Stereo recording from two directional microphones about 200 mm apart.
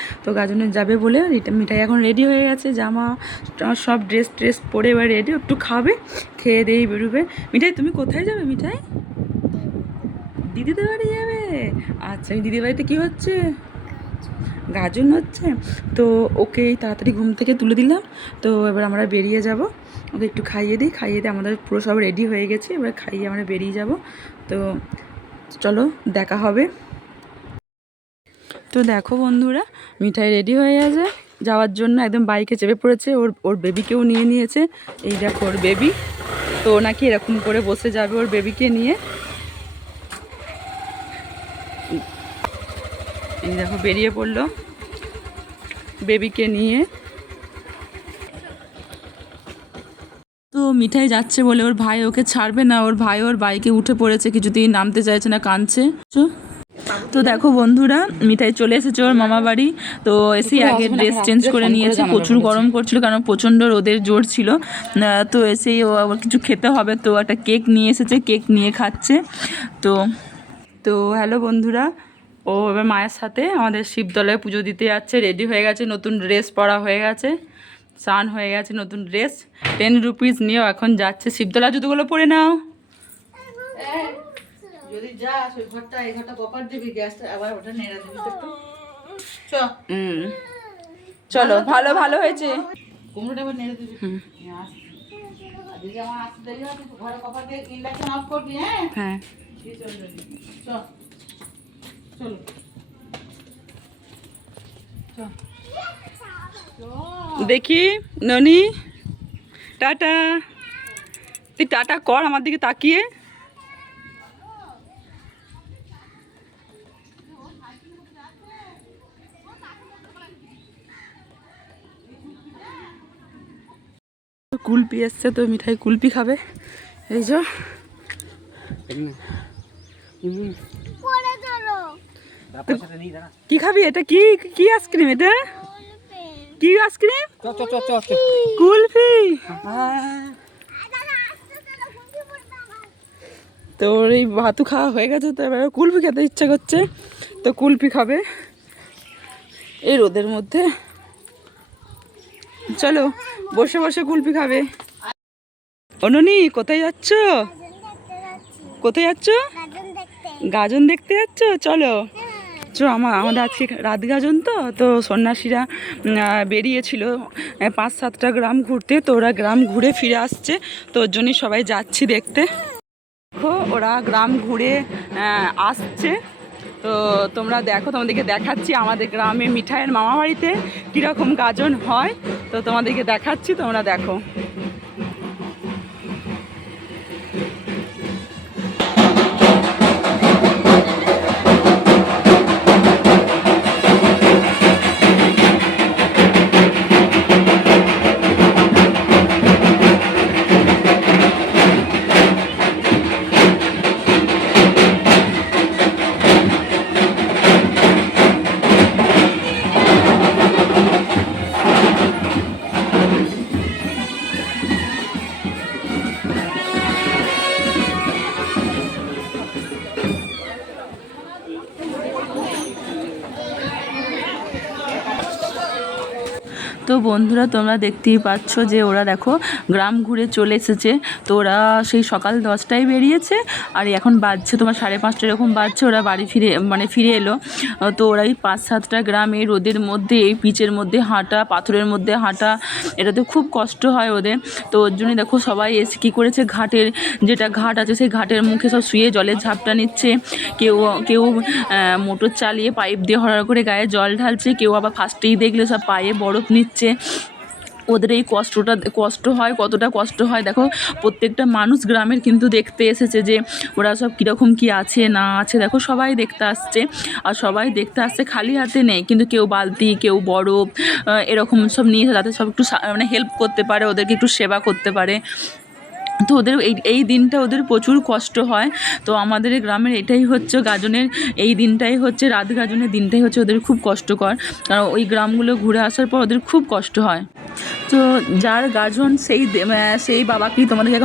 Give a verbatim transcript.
তো গাজনে যাবে বলে মিঠাই এখন রেডি হয়ে গেছে, জামা সব ড্রেস ট্রেস পরে এবার রেডি, একটু খাবে, খেয়ে দিয়েই বেরোবে। মিঠাই তুমি কোথায় যাবে মিঠাই? দিদিদের বাড়ি যাবে? আচ্ছা, দিদির বাড়িতে কী হচ্ছে? গাজন হচ্ছে। তো ওকে তাড়াতাড়ি ঘুম থেকে তুলে দিলাম, তো এবার আমরা বেরিয়ে যাব, ওকে একটু খাইয়ে দিই, খাইয়ে দিয়ে আমাদের পুরো সব রেডি হয়ে গেছে, এবার খাইয়ে আমরা বেরিয়ে যাব। তো চলো দেখা হবে। তো দেখো বন্ধুরা, মিঠাই রেডি হয়ে গেছে যাওয়ার জন্য, একদম বাইকে চেপে পড়েছে, ওর ওর বেবিকেও নিয়ে নিয়েছে। এই দেখো ওর বেবি, তো নাকি এরকম করে বসে যাবে ওর বেবিকে নিয়ে। এই দেখো বেরিয়ে পড়লো বেবিকে নিয়ে। তো মিঠাই যাচ্ছে বলে ওর ভাই ওকে ছাড়বে না, ওর ভাই ওর বাইকে উঠে পড়েছে, কিছুতেই নামতে চাইছে না, কাঁদছে। তো দেখো বন্ধুরা, মিঠাই চলে এসেছে ওর মামা বাড়ি। তো এসে আগে ড্রেস চেঞ্জ করে নিয়েছে, প্রচুর গরম করছিল কারণ প্রচণ্ড রোদের জোর ছিল। তো এসেই ও আবার কিছু খেতে হবে, তো একটা কেক নিয়ে এসেছে, কেক নিয়ে খাচ্ছে। তো তো হ্যালো বন্ধুরা, ও এবার মায়ের সাথে আমাদের শিবতলায় পুজো দিতে যাচ্ছে, রেডি হয়ে গেছে, নতুন ড্রেস পরা হয়ে গেছে, স্নান হয়ে গেছে, নতুন ড্রেস টেন রুপিস নিয়েও এখন যাচ্ছে শিবতলা। জুতোগুলো পরে নাও, যদি যাস ওই ঘরটা এই ঘরটা কপার দিবি, গ্যাসটা আবার ওটা নেড়ে দিবি একটু। চ হুম চলো, ভালো ভালো হয়েছে, কুমড়োটা আবার নেড়ে দিবি। হুম যদি আমার আসতে দেরি হয় তুই ঘরে কপার দিয়ে ইন্ডাকশন অফ করবি। হ্যাঁ হ্যাঁ চল চলো দেখি ননি, টাটা। তুই টাটা কর আমার দিকে তাকিয়ে। কুলপি এসছে, তো মিঠাই কুলপি খাবে। এই যে কি খাবি? এটা কি কি আইসক্রিম? এটা কি আইসক্রিম? কুলফি। তোর এই ভাতু খাওয়া হয়ে গেছে, তো এবার কুলফি খেতে ইচ্ছা করছে, তো কুলফি খাবে এই রোদের মধ্যে। চলো বসে বসে কুলফি খাবে। অননি কোথায় যাচ্ছ? কোথায় যাচ্ছ? গাজন দেখতে যাচ্ছ? চলো চো, আমার আমাদের আজকে রাত গাজন, তো তো সন্ন্যাসীরা বেরিয়েছিল পাঁচ সাতটা গ্রাম ঘুরতে, তো ওরা গ্রাম ঘুরে ফিরে আসছে, তো ওর জন্যই সবাই যাচ্ছি দেখতে। দেখো ওরা গ্রাম ঘুরে আসছে, তো তোমরা দেখো, তোমাদেরকে দেখাচ্ছি আমাদের গ্রামে মিঠাইয়ের মামা বাড়িতে কীরকম গাজন হয়, তো তোমাদেরকে দেখাচ্ছি, তোমরা দেখো। তো বন্ধুরা তোমরা দেখতেই পাচ্ছ যে ওরা দেখো গ্রাম ঘুরে চলে এসেছে, তো ওরা সেই সকাল দশটায় বেরিয়েছে, আর এখন বাজছে তোমার সাড়ে পাঁচটা এরকম বাজছে, ওরা বাড়ি ফিরে মানে ফিরে এলো। তো ওরা এই পাঁচ সাতটা গ্রাম এই রোদের মধ্যে, এই পিচের মধ্যে হাঁটা, পাথরের মধ্যে হাঁটা, এটাতে খুব কষ্ট হয় ওদের। তো ওর জন্যই দেখো সবাই এসে কী করেছে, ঘাটের যেটা ঘাট আছে সেই ঘাটের মুখে সব শুয়ে জলের ঝাপটা নিচ্ছে, কেউ কেউ মোটর চালিয়ে পাইপ দিয়ে হড়ার করে গায়ে জল ঢালছে, কেউ আবার ফার্স্টেই দেখলে সব পায়ে বরফ নিচ্ছে। ওদের এই কষ্টটা কষ্ট হয়, কতটা কষ্ট হয় দেখো। প্রত্যেকটা মানুষ গ্রামের কিন্তু দেখতে এসেছে যে ওরা সব কীরকম কী আছে না আছে, দেখো সবাই দেখতে আসছে, আর সবাই দেখতে আসছে খালি হাতে নেই, কিন্তু কেউ বালতি, কেউ বরফ এরকম সব নিয়ে যাতে সব একটু মানে হেল্প করতে পারে, ওদেরকে একটু সেবা করতে পারে। তো ওদের এই এই দিনটা ওদের প্রচুর কষ্ট হয়। তো আমাদের গ্রামের এটাই হচ্ছে গাজনের এই দিনটাই হচ্ছে রাত গাজনের দিনটাই হচ্ছে ওদের খুব কষ্টকর, কারণ ওই গ্রামগুলো ঘুরে আসার পর ওদের খুব কষ্ট হয়। তো যার গাজন সেই সেই বাবাকেই তোমাদেরকে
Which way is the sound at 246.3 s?
10° left (ahead or behind).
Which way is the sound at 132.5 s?
30° left (ahead or behind).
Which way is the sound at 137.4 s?
35° left (ahead or behind).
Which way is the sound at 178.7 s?
15° right (ahead or behind).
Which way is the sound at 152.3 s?
5° right (ahead or behind).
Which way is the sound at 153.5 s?
10° right (ahead or behind).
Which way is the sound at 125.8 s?
30° right (ahead or behind).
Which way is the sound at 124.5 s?
25° right (ahead or behind).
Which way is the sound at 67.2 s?
5° left (ahead or behind).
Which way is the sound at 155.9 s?
Centre (ahead or behind).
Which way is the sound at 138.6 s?
10° right (ahead or behind).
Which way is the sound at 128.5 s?
20° right (ahead or behind).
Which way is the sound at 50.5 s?
20° left (ahead or behind).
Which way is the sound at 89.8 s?
5° left (ahead or behind).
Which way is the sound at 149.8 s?
20° right (ahead or behind).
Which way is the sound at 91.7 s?
5° left (ahead or behind).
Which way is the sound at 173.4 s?
20° right (ahead or behind).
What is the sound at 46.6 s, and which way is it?
Speech, 20° right (ahead or behind).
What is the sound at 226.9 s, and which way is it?
A woman's voice, 5° left (ahead or behind).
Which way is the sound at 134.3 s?
10° right (ahead or behind).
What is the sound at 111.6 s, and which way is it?
Speech, centre (ahead or behind).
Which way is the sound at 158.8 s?
Centre (ahead or behind).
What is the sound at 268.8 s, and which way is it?
Speech, 5° left (ahead or behind).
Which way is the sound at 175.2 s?
Centre (ahead or behind).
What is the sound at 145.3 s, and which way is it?
Speech, 20° right (ahead or behind).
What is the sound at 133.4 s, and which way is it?
Speech, 20° right (ahead or behind).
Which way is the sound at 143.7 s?
20° right (ahead or behind).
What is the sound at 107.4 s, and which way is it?
Speech, 5° left (ahead or behind).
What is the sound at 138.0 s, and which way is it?
A child's voice, 10° left (ahead or behind).